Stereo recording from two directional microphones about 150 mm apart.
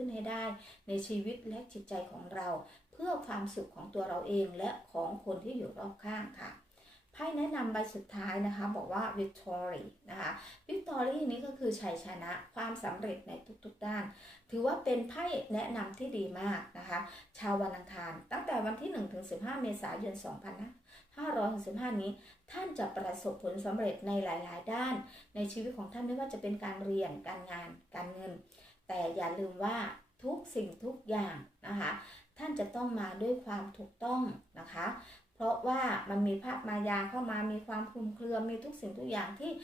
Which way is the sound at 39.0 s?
5° left (ahead or behind).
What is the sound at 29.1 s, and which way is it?
Speech, 5° left (ahead or behind).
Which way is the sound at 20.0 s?
5° left (ahead or behind).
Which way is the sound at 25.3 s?
10° left (ahead or behind).